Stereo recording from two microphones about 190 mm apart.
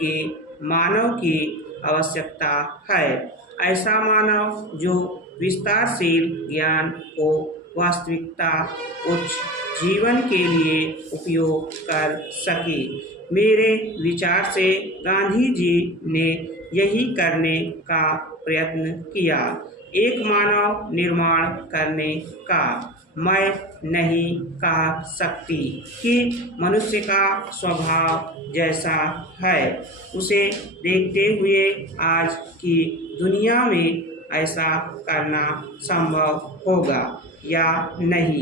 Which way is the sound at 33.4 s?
50° left (ahead or behind).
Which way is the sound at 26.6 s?
50° left (ahead or behind).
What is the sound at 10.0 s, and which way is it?
A man's voice, 45° left (ahead or behind).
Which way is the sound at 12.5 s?
50° left (ahead or behind).